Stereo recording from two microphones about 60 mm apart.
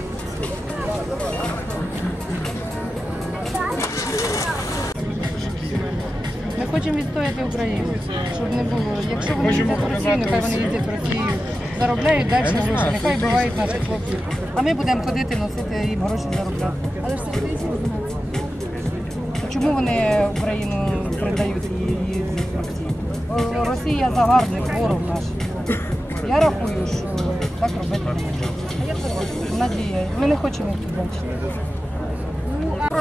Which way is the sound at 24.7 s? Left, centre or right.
Centre.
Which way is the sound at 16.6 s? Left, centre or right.
Centre.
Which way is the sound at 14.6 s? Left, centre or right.
Centre.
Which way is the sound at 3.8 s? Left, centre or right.
Left.